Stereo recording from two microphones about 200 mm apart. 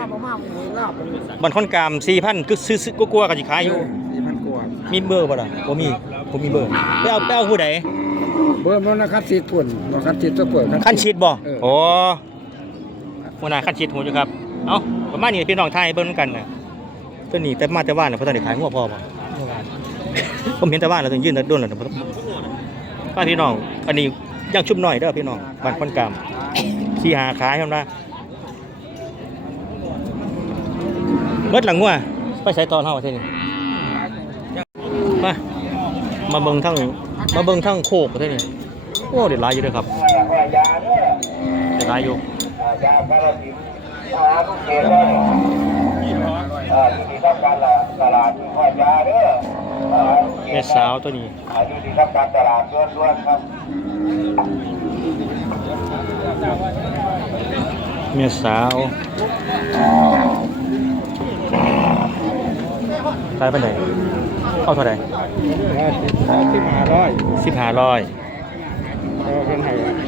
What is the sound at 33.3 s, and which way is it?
Livestock, 50° left (ahead or behind).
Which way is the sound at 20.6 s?
10° right (ahead or behind).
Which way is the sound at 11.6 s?
10° right (ahead or behind).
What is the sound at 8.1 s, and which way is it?
Speech, 50° left (ahead or behind).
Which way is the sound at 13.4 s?
Centre (ahead or behind).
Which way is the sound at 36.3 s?
10° right (ahead or behind).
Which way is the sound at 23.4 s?
Centre (ahead or behind).